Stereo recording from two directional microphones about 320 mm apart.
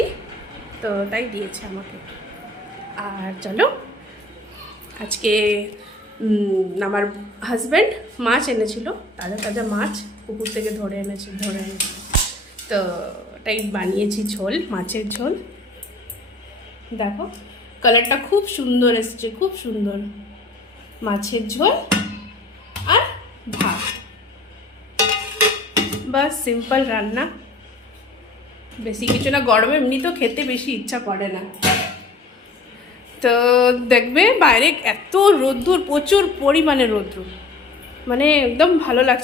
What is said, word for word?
তো তাই দিয়েছে আমাকে। আর চলো আজকে আমার হাজব্যান্ড মাছ এনেছিল, তাজা তাজা মাছ পুকুর থেকে ধরে এনেছি ধরে এনেছি তো তাই বানিয়েছি ঝোল, মাছের ঝোল। দেখো কালারটা খুব সুন্দর এসছে, খুব সুন্দর। মাছের ঝোল আর ভাত, বাস সিম্পল রান্না, বেশি কিছু না। গরমে এমনি তো খেতে বেশি ইচ্ছা করে না। তো দেখবে বাইরে এত রোদ্দুর, প্রচুর পরিমাণে রোদ্দুর, মানে একদম ভালো লাগছে।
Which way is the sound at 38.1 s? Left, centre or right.
Centre.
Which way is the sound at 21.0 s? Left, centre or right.
Centre.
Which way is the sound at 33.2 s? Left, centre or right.
Centre.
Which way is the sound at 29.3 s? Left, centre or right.
Centre.